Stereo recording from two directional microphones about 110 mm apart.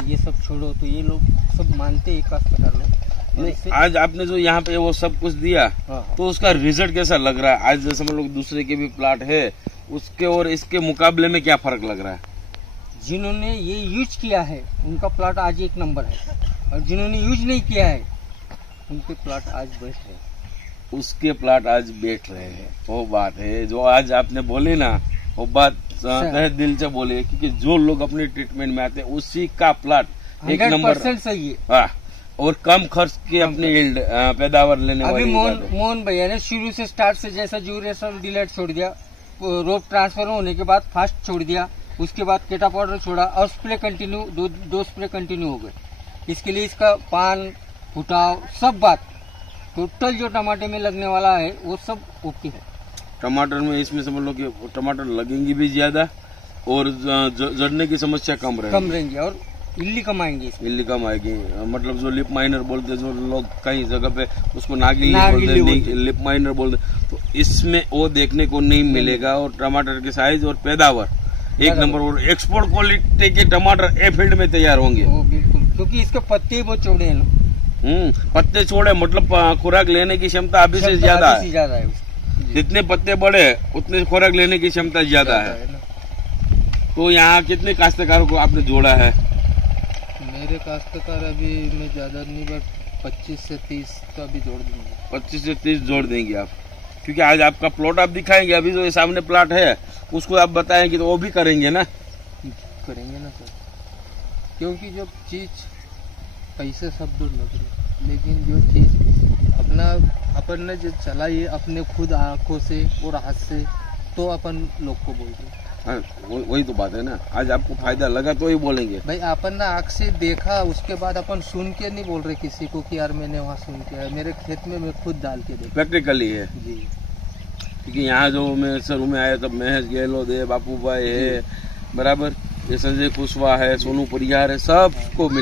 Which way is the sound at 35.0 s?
15° right (ahead or behind).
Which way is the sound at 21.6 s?
25° right (ahead or behind).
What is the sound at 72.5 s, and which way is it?
Speech, 15° right (ahead or behind).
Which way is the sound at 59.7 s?
5° right (ahead or behind).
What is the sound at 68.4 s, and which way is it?
Speech, 15° right (ahead or behind).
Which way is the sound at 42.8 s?
15° right (ahead or behind).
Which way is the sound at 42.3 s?
Centre (ahead or behind).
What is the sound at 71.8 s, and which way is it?
Speech, 20° right (ahead or behind).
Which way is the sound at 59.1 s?
5° left (ahead or behind).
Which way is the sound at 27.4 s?
35° right (ahead or behind).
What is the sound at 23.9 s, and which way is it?
Speech, 20° right (ahead or behind).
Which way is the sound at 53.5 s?
15° right (ahead or behind).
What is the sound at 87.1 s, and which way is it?
Speech, 25° left (ahead or behind).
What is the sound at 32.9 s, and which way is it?
Speech, 25° right (ahead or behind).